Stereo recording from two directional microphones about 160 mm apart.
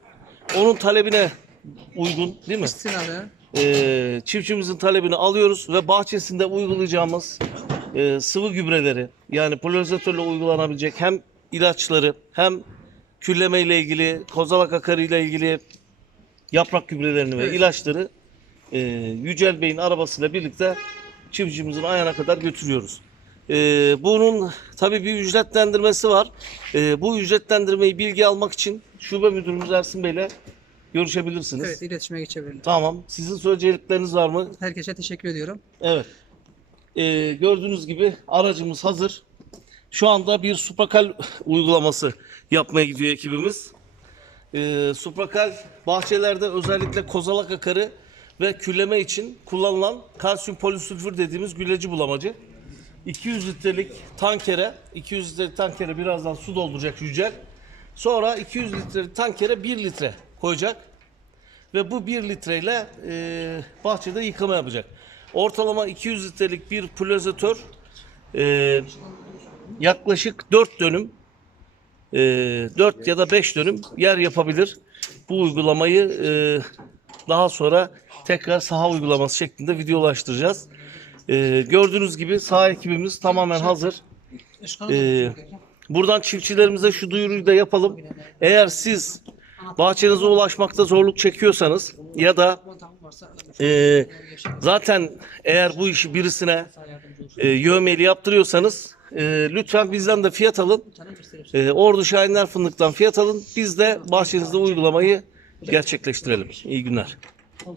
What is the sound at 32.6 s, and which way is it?
A man's voice, 15° right (ahead or behind).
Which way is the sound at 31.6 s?
10° left (ahead or behind).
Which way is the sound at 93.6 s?
Centre (ahead or behind).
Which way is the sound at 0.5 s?
15° right (ahead or behind).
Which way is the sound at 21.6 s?
15° right (ahead or behind).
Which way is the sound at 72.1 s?
15° right (ahead or behind).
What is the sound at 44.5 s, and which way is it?
A man's voice, 25° right (ahead or behind).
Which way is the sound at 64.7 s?
20° right (ahead or behind).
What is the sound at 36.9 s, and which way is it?
A man's voice, 35° right (ahead or behind).